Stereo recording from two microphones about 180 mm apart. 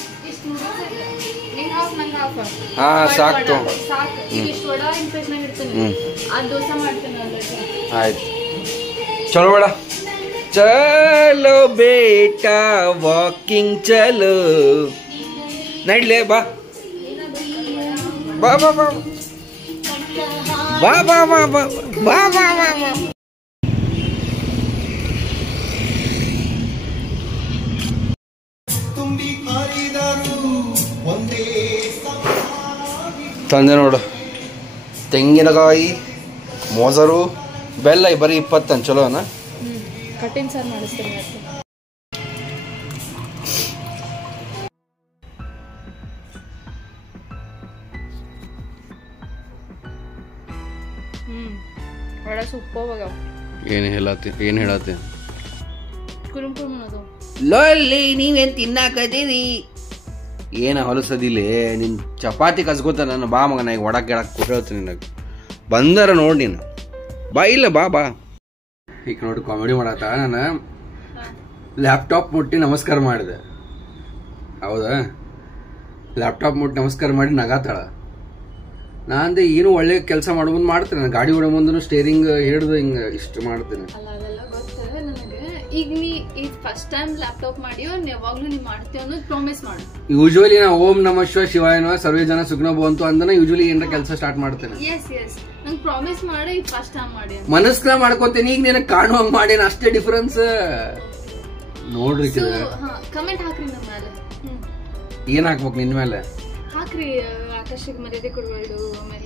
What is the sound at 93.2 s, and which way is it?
Speech, 10° left (ahead or behind).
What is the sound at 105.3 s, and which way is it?
Speech, centre (ahead or behind).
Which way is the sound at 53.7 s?
50° left (ahead or behind).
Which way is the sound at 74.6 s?
5° left (ahead or behind).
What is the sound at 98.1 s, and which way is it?
Speech, 15° left (ahead or behind).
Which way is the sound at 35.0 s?
10° right (ahead or behind).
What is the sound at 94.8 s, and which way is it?
A woman's voice, 35° left (ahead or behind).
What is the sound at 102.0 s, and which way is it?
Speech, 15° right (ahead or behind).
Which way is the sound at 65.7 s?
15° right (ahead or behind).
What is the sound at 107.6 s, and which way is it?
Speech, centre (ahead or behind).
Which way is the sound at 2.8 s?
10° right (ahead or behind).